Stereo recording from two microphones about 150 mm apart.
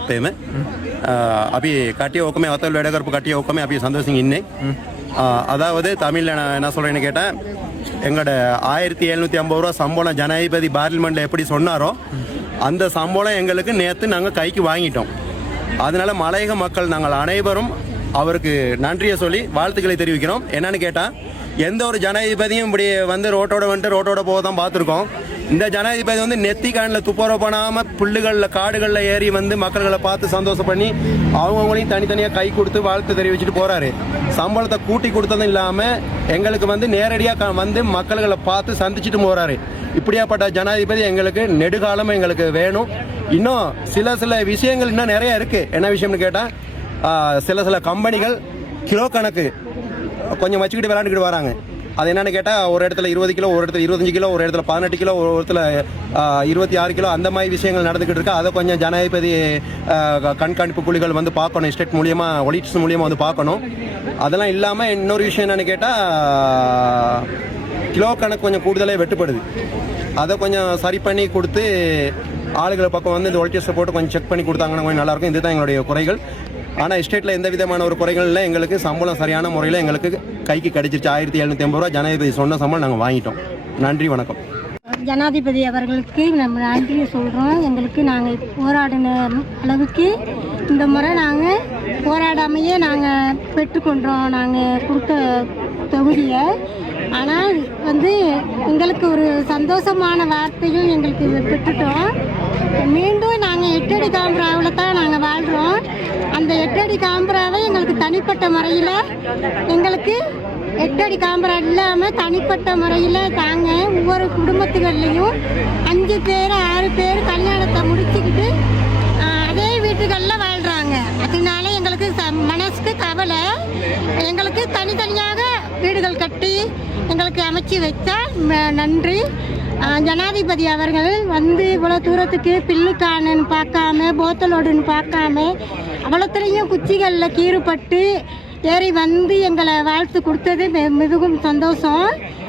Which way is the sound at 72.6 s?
10° left (ahead or behind).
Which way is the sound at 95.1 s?
5° right (ahead or behind).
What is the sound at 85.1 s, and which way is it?
Speech, 5° right (ahead or behind).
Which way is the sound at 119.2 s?
5° right (ahead or behind).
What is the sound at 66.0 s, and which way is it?
Speech, 10° left (ahead or behind).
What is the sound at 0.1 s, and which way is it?
Speech, centre (ahead or behind).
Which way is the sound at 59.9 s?
5° left (ahead or behind).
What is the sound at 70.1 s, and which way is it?
A man's voice, 10° left (ahead or behind).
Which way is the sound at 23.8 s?
15° left (ahead or behind).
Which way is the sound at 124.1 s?
5° right (ahead or behind).